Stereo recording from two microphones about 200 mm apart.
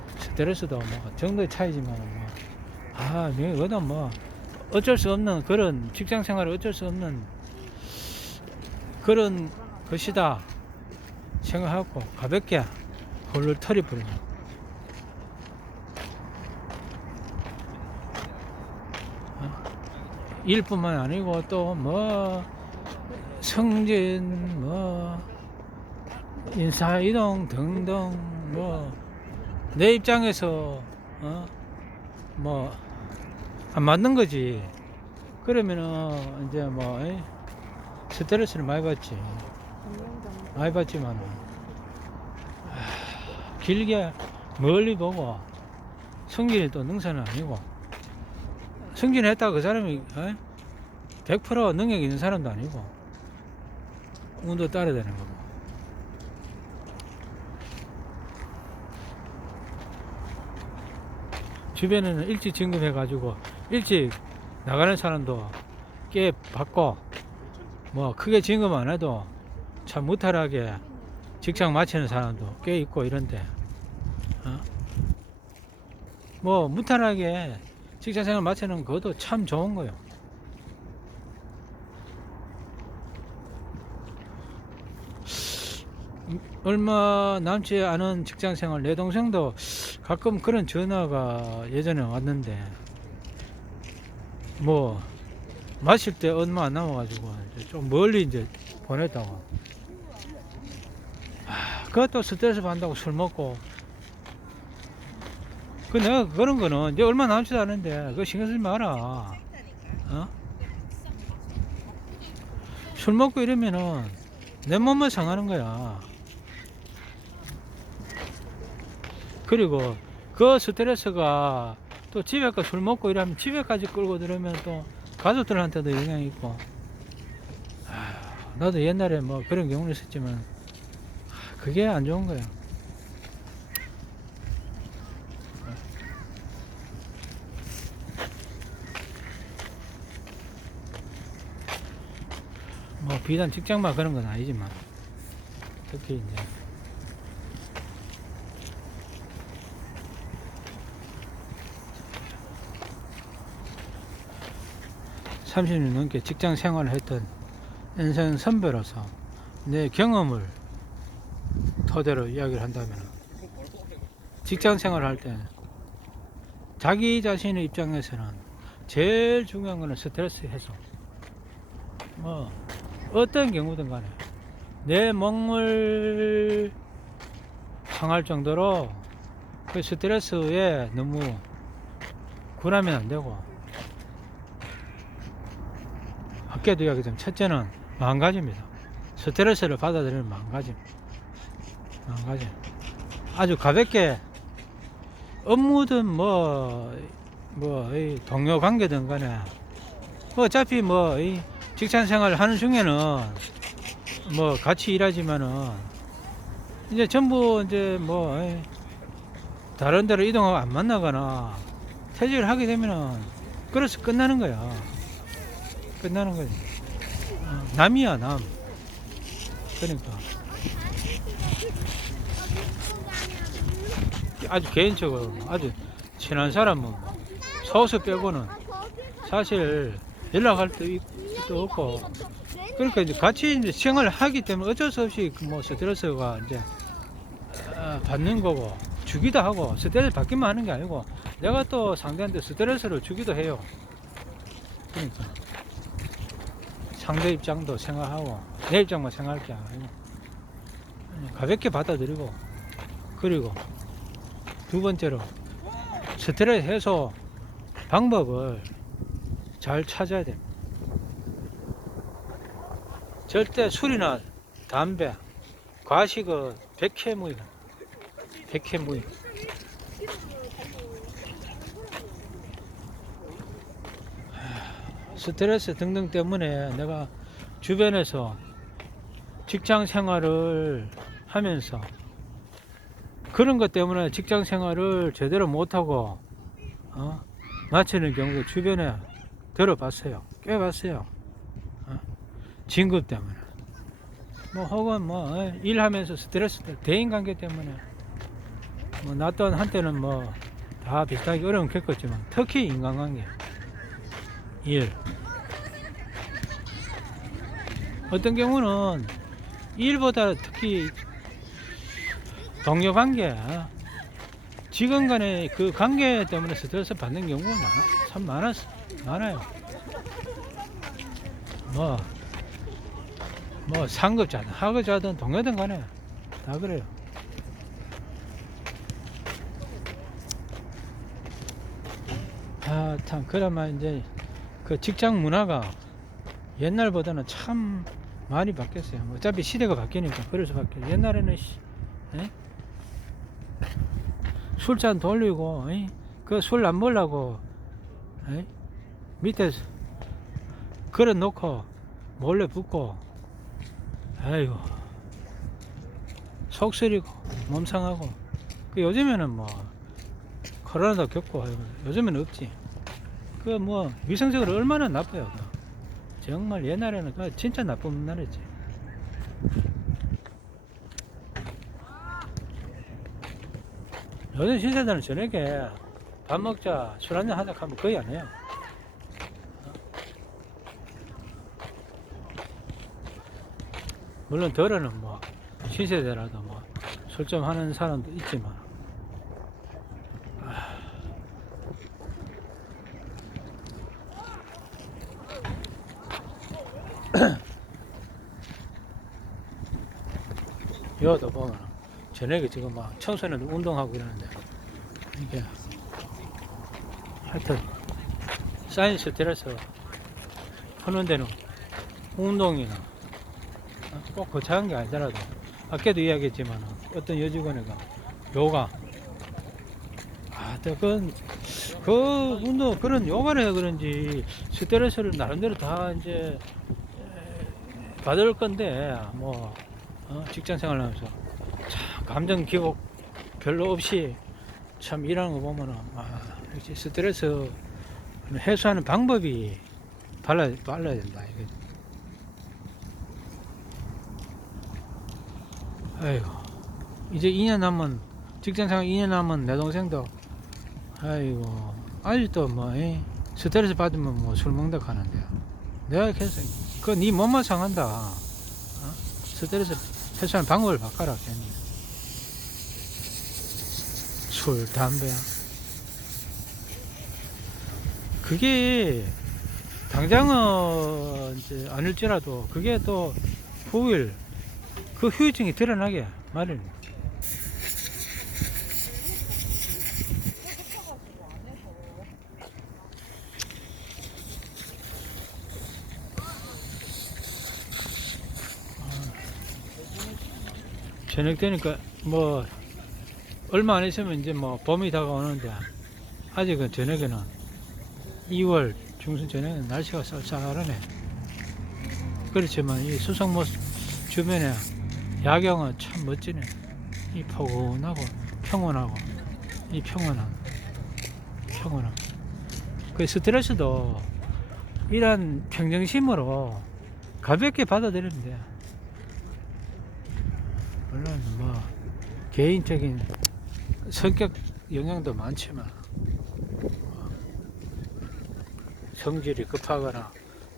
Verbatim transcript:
스트레스도 뭐 정도의 차이지만 뭐, 아, 이거는 뭐 어쩔 수 없는 그런 직장 생활을 어쩔 수 없는 그런 것이다 생각하고 가볍게 홀을 털어버리고. 일뿐만 아니고 또 뭐 승진, 뭐 인사이동 등등 뭐 내 입장에서 어 뭐 안 맞는 거지. 그러면은 이제 뭐 에이, 스트레스를 많이 받지. 많이 받지만 아, 길게 멀리 보고 승진이 또 능사는 아니고. 승진했다 그 사람이 에? 백 퍼센트 능력 있는 사람도 아니고 운도 따라야 되는 거고. 주변에는 일찍 진급해 가지고 일찍 나가는 사람도 꽤 받고 뭐 크게 진급 안 해도 참 무탈하게 직장 마치는 사람도 꽤 있고 이런데 어? 뭐 무탈하게 직장생활 마치는 것도 참 좋은 거요. 얼마 남지 않은 직장생활, 내 동생도 가끔 그런 전화가 예전에 왔는데 뭐 마실 때 얼마 안 남아가지고 좀 멀리 이제 보냈다고. 아, 그것도 스트레스 받는다고 술 먹고. 그 내가 그런 거는 이제 얼마 남지도 않은데 그거 신경 쓰지 마라. 어? 술 먹고 이러면은 내 몸만 상하는 거야. 그리고 그 스트레스가 또 집에까지 술 먹고 이러면 집에까지 끌고 들으면 또 가족들한테도 영향이 있고. 아, 나도 옛날에 뭐 그런 경우는 있었지만 그게 안 좋은 거야. 뭐 비단 직장만 그런 건 아니지만 특히 이제 삼십 년 넘게 직장 생활을 했던 인생 선배로서 내 경험을 토대로 이야기를 한다면 직장 생활을 할 때 자기 자신의 입장에서는 제일 중요한 거는 스트레스 해소. 뭐 어떤 경우든 간에 내 몸을 상할 정도로 그 스트레스에 너무 굴하면 안 되고, 아까도 이야기했지만 첫째는 마음가짐입니다. 스트레스를 받아들이는 마음가짐. 마음가짐. 아주 가볍게 업무든 뭐, 뭐, 이 동료 관계든 간에 어차피 뭐, 이 직장 생활을 하는 중에는 뭐 같이 일하지만은 이제 전부 이제 뭐 다른 데로 이동하고 안 만나거나 퇴직을 하게 되면은 그래서 끝나는 거야. 끝나는 거지. 남이야, 남. 그러니까 아주 개인적으로 아주 친한 사람은 소수 빼고는 사실 연락할 때도 없고, 그러니까 이제 같이 이제 생활을 하기 때문에 어쩔 수 없이 뭐 스트레스가 이제 받는 거고, 주기도 하고, 스트레스 받기만 하는 게 아니고 내가 또 상대한테 스트레스를 주기도 해요. 그러니까 상대 입장도 생각하고 내 입장만 생각할 게 아니고 가볍게 받아들이고, 그리고 두 번째로 스트레스 해소 방법을 잘 찾아야 됩니다. 절대 술이나 담배, 과식은 백회무임. 백회무임. 스트레스 등등 때문에 내가 주변에서 직장 생활을 하면서 그런 것 때문에 직장 생활을 제대로 못하고 어? 마치는 경우도 주변에 들어봤어요. 꽤 봤어요. 어? 진급 때문에. 뭐 혹은 뭐 일하면서 스트레스 때문에, 대인관계 때문에 뭐 나 또한 한때는 뭐 다 비슷하게 어려운 겪었지만 특히 인간관계, 일. 어떤 경우는 일보다 특히 동료관계, 직원 간의 그 관계 때문에 스트레스 받는 경우가 많아, 참 많았, 많아요. 뭐, 뭐 상급자든 하급자든 동료든 간에 다 그래요. 아, 참, 그나마 이제 그 직장 문화가 옛날보다는 참 많이 바뀌었어요. 어차피 시대가 바뀌니까 그럴 수밖에. 옛날에는 시, 술잔 돌리고 그 술 안 먹으려고 에? 밑에 그릇 놓고 몰래 붓고, 아이고 속 쓰리고 몸 상하고. 그 요즘에는 뭐 코로나도 겪고 요즘에는 없지. 그 뭐 위생적으로 얼마나 나빠요. 정말 옛날에는 진짜 나쁜 나라지. 요즘 신세대는 저녁에 밥 먹자, 술 한잔 하자 하면 거의 안 해요. 물론 덜어는 뭐 신세대라도 뭐 술 좀 하는 사람도 있지만, 아... 여기도 보면 저녁에 지금 막 청소년들 운동하고 이러는데, 이게 하여튼 쌓인 스트레스 푸는 데는 운동이나 꼭 거창한 게 아니더라도, 아까도 이야기했지만 어떤 여직원애가 요가, 아, 그건 그 운동, 그런 요가를 해 그런지 스트레스를 나름대로 다 이제 받을 건데, 뭐 어, 직장 생활 하면서 참 감정 기복 별로 없이 참 일하는 거 보면은, 아, 역시 스트레스 해소하는 방법이 달라야, 달라야 된다. 이게. 아이고, 이제 이 년 남은, 직장 생활 이 년 남은 내 동생도, 아이고, 아직도 뭐, 에이, 스트레스 받으면 뭐 술 먹는다 하는데, 내가 계속, 그거 니 몸만 상한다. 어? 스트레스 해소하는 방법을 바꿔라. 괜히. 술, 담배. 그게, 당장은 이제 아닐지라도, 그게 또 후일, 그 후유증이 드러나게 마련입니다. 저녁 되니까 뭐 얼마 안 있으면 이제 뭐 봄이 다가오는데, 아직은 저녁에는 이월 중순 저녁에는 날씨가 쌀쌀하네. 그렇지만 이 수성모 주변에 야경은 참 멋지네. 이 포근하고 평온하고, 이 평온함, 평온함. 그 스트레스도 이런 평정심으로 가볍게 받아들이면 돼. 물론 뭐 개인적인 성격 영향도 많지만, 성질이 급하거나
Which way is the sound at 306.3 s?
60° left (ahead or behind).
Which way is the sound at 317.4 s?
45° left (ahead or behind).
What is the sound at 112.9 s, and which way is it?
Speech, centre (ahead or behind).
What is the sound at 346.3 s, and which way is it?
Speech, 10° right (ahead or behind).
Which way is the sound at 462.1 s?
45° right (ahead or behind).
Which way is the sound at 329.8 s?
5° right (ahead or behind).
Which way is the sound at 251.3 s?
Centre (ahead or behind).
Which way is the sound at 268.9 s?
55° left (ahead or behind).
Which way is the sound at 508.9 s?
65° left (ahead or behind).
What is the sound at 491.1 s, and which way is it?
Speech, 5° right (ahead or behind).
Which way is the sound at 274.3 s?
Centre (ahead or behind).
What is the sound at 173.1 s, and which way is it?
Speech, 10° right (ahead or behind).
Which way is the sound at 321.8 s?
5° right (ahead or behind).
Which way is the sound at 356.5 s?
Centre (ahead or behind).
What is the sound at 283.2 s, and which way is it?
Speech, 5° right (ahead or behind).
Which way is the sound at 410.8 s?
10° right (ahead or behind).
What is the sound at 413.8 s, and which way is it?
Speech, 5° right (ahead or behind).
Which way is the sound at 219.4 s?
35° left (ahead or behind).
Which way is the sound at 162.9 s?
60° left (ahead or behind).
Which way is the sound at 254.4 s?
Centre (ahead or behind).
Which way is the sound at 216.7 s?
50° left (ahead or behind).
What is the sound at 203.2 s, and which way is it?
Rub, 30° left (ahead or behind).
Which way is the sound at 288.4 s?
10° right (ahead or behind).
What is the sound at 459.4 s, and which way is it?
Speech, centre (ahead or behind).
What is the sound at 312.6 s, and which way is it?
Speech, 5° right (ahead or behind).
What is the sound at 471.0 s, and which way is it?
Speech, 15° left (ahead or behind).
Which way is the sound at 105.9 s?
Centre (ahead or behind).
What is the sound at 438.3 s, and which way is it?
Speech, 5° left (ahead or behind).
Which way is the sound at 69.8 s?
Centre (ahead or behind).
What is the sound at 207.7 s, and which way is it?
Speech, centre (ahead or behind).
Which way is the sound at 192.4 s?
40° right (ahead or behind).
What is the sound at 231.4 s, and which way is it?
A child's voice, 30° left (ahead or behind).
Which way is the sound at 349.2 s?
5° right (ahead or behind).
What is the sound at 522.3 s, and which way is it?
Speech, 5° left (ahead or behind).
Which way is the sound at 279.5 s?
5° right (ahead or behind).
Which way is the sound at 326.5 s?
10° right (ahead or behind).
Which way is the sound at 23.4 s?
5° left (ahead or behind).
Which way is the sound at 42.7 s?
Centre (ahead or behind).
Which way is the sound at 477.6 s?
65° right (ahead or behind).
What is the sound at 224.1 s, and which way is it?
Speech, 5° right (ahead or behind).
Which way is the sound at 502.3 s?
Centre (ahead or behind).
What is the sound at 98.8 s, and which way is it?
Speech, 10° left (ahead or behind).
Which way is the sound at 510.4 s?
60° left (ahead or behind).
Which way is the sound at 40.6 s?
Centre (ahead or behind).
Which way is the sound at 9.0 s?
Centre (ahead or behind).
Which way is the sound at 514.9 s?
10° left (ahead or behind).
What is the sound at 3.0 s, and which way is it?
Speech, centre (ahead or behind).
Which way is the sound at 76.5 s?
Centre (ahead or behind).